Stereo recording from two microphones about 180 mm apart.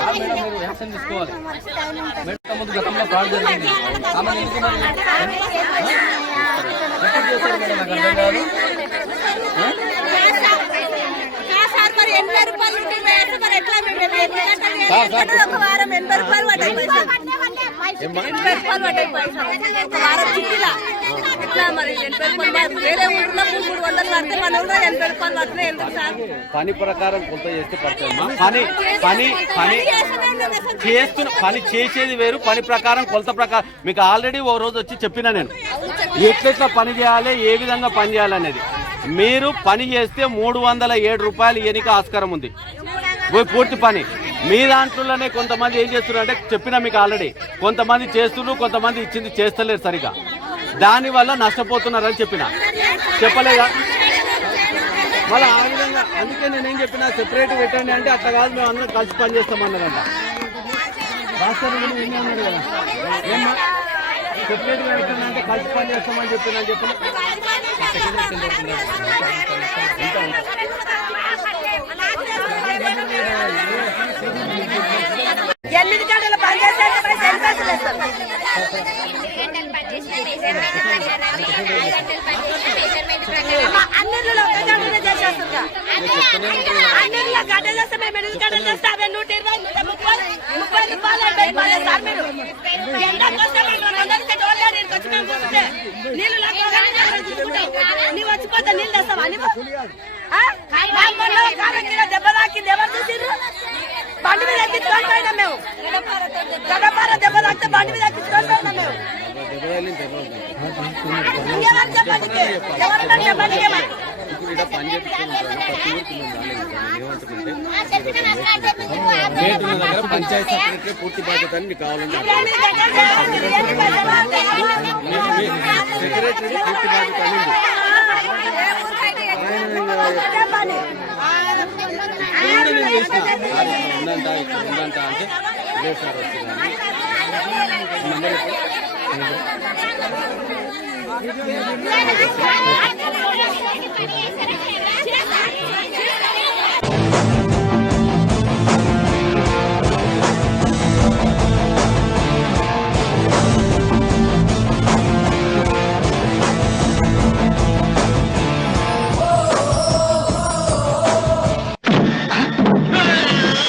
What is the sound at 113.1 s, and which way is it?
Speech, 10° right (ahead or behind).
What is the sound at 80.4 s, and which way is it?
Chatter, 60° left (ahead or behind).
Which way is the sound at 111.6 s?
15° right (ahead or behind).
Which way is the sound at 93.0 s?
40° right (ahead or behind).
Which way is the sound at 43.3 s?
Centre (ahead or behind).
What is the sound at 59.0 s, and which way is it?
Speech, 40° left (ahead or behind).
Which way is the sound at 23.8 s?
Centre (ahead or behind).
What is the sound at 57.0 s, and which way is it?
Speech, 65° left (ahead or behind).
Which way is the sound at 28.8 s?
50° right (ahead or behind).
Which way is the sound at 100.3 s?
5° right (ahead or behind).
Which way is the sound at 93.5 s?
40° right (ahead or behind).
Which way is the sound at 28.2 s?
20° left (ahead or behind).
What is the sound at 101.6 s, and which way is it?
A woman's voice, centre (ahead or behind).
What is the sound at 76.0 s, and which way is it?
Chatter, 15° left (ahead or behind).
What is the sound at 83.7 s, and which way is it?
Chatter, 15° left (ahead or behind).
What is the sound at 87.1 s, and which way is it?
Chatter, 5° left (ahead or behind).